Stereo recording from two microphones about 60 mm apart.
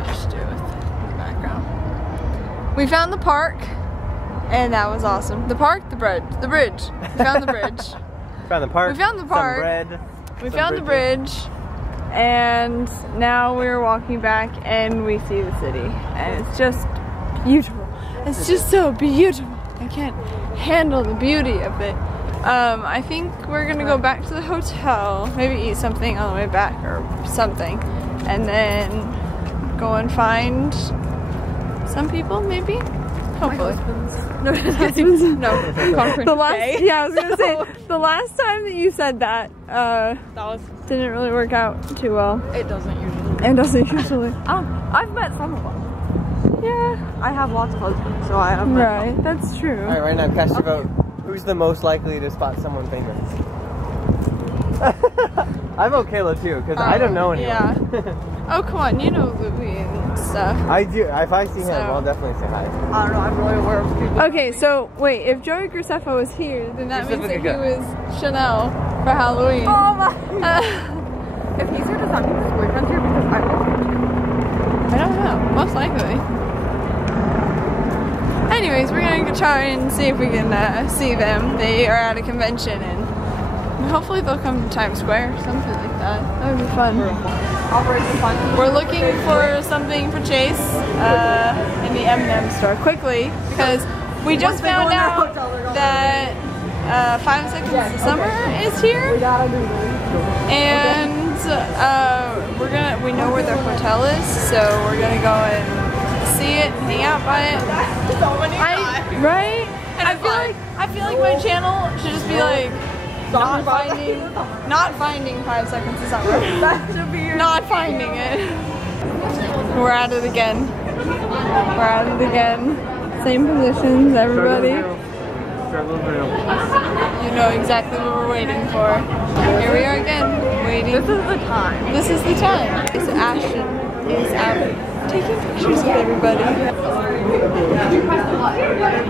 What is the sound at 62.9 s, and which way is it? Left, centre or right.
Speech, right.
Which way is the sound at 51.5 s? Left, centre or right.
Right.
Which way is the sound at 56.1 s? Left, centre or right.
Right.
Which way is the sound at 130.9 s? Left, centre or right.
Centre.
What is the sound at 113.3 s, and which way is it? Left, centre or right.
A woman's voice, right.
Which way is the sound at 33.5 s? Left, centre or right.
Centre.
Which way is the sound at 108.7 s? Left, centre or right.
Centre.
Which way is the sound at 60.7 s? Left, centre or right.
Left.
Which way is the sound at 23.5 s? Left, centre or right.
Centre.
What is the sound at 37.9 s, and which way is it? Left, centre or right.
Speech, left.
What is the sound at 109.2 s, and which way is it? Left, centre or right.
Speech, centre.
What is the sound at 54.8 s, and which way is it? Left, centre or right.
Vehicle, right.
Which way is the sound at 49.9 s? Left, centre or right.
Right.